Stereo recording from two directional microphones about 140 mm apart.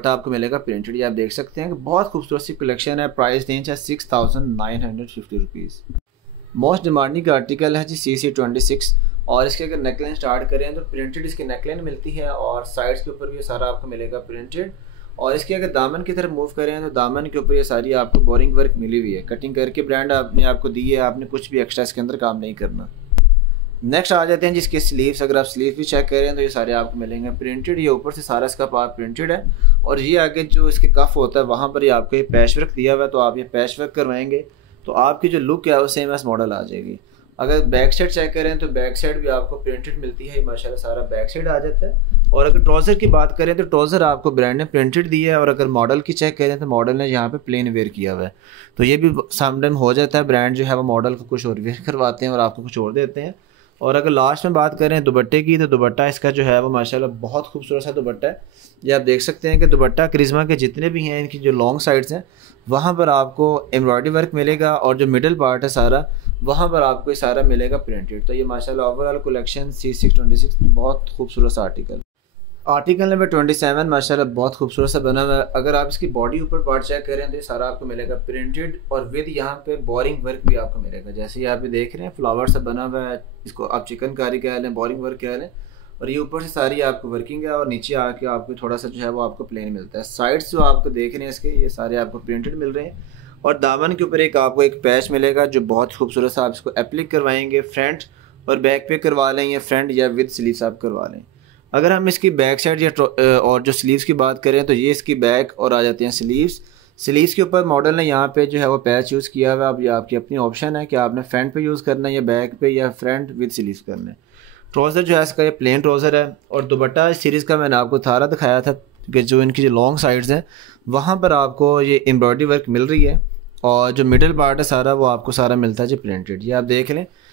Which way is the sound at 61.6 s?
25° right (ahead or behind).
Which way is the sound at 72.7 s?
40° right (ahead or behind).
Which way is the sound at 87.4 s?
35° right (ahead or behind).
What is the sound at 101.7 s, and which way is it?
Speech, 50° right (ahead or behind).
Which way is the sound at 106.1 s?
30° right (ahead or behind).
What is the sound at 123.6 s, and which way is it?
Speech, 30° right (ahead or behind).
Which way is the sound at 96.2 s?
30° right (ahead or behind).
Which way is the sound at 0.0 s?
30° right (ahead or behind).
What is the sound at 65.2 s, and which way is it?
Speech, 30° right (ahead or behind).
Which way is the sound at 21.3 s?
55° right (ahead or behind).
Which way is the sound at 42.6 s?
55° right (ahead or behind).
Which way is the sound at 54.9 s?
55° right (ahead or behind).